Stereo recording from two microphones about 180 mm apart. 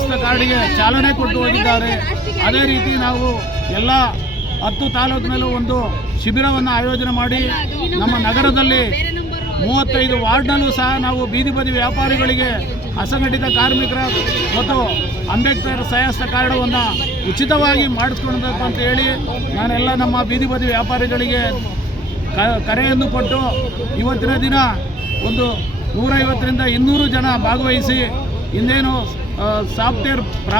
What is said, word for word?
ಕಾರ್ಡ್ಗೆ ಚಾಲನೆ ಕೊಟ್ಟು ಹೋಗಿದ್ದಾರೆ. ಅದೇ ರೀತಿ ನಾವು ಎಲ್ಲ ಹತ್ತು ತಾಲೂಕಿನಲ್ಲೂ ಒಂದು ಶಿಬಿರವನ್ನು ಆಯೋಜನೆ ಮಾಡಿ ನಮ್ಮ ನಗರದಲ್ಲಿ ಮೂವತ್ತೈದು ವಾರ್ಡ್ನಲ್ಲೂ ಸಹ ನಾವು ಬೀದಿ ಬದಿ ವ್ಯಾಪಾರಿಗಳಿಗೆ ಅಸಂಘಟಿತ ಕಾರ್ಮಿಕರ ಮತ್ತು ಅಂಬೇಡ್ಕರ್ ಸಹಾಯಸ್ತ ಕಾರ್ಡವನ್ನು ಉಚಿತವಾಗಿ ಮಾಡಿಸ್ಕೊಳ್ಬೇಕು ಅಂತ ಹೇಳಿ ನಾನೆಲ್ಲ ನಮ್ಮ ಬೀದಿ ಬದಿ ವ್ಯಾಪಾರಿಗಳಿಗೆ ಕರೆಯನ್ನು ಕೊಟ್ಟು ಇವತ್ತಿನ ದಿನ ಒಂದು ನೂರೈವತ್ತರಿಂದ ಇನ್ನೂರು ಜನ ಭಾಗವಹಿಸಿ ಇಂದೇನು ಸಾಫ್ಟ್ವೇರ್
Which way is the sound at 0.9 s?
25° left (ahead or behind).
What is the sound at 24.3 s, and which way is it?
A man's voice, 20° left (ahead or behind).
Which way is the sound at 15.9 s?
20° left (ahead or behind).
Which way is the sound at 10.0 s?
20° left (ahead or behind).